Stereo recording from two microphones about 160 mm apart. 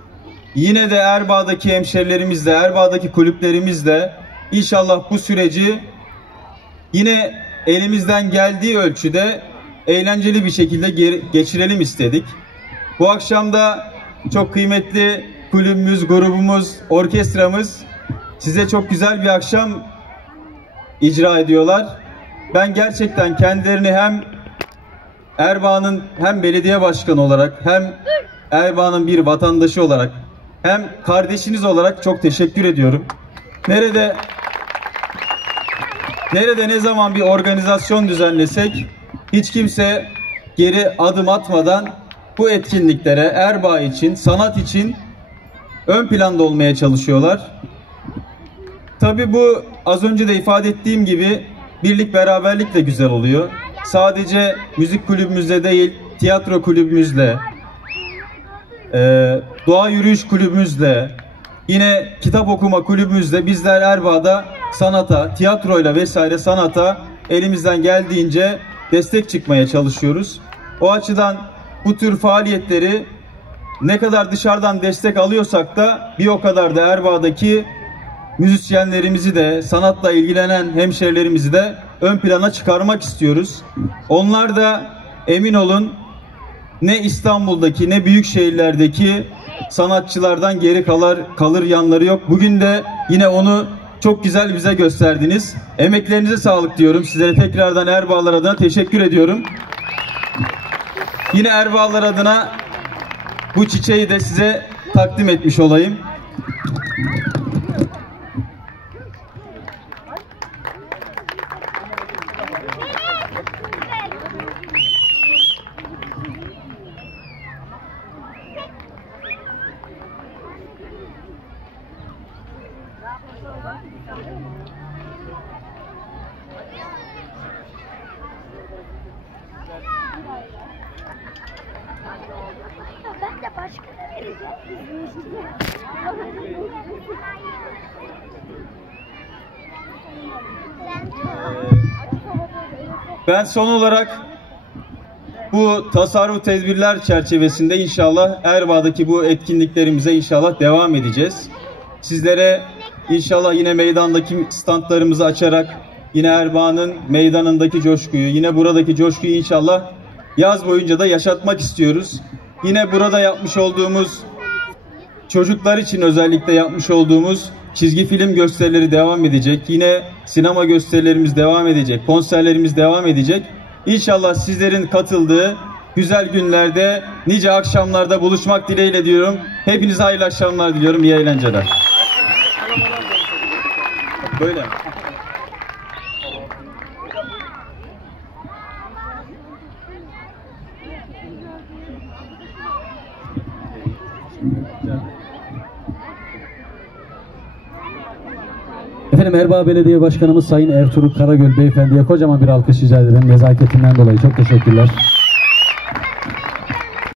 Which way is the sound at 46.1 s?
50° right (ahead or behind).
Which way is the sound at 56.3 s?
50° right (ahead or behind).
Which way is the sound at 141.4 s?
10° right (ahead or behind).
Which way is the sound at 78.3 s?
50° right (ahead or behind).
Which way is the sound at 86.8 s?
50° right (ahead or behind).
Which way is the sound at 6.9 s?
50° right (ahead or behind).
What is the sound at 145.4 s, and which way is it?
A man's voice, 55° right (ahead or behind).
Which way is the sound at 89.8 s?
50° right (ahead or behind).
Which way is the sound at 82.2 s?
50° right (ahead or behind).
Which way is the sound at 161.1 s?
55° right (ahead or behind).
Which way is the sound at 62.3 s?
50° right (ahead or behind).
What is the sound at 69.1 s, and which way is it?
A man's voice, 50° right (ahead or behind).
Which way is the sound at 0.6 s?
50° right (ahead or behind).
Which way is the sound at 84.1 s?
50° right (ahead or behind).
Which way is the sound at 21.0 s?
50° right (ahead or behind).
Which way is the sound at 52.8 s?
50° right (ahead or behind).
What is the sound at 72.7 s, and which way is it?
A man's voice, 45° right (ahead or behind).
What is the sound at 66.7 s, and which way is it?
A man's voice, 50° right (ahead or behind).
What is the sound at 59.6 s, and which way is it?
A man's voice, 50° right (ahead or behind).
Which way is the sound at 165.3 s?
55° right (ahead or behind).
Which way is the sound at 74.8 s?
50° right (ahead or behind).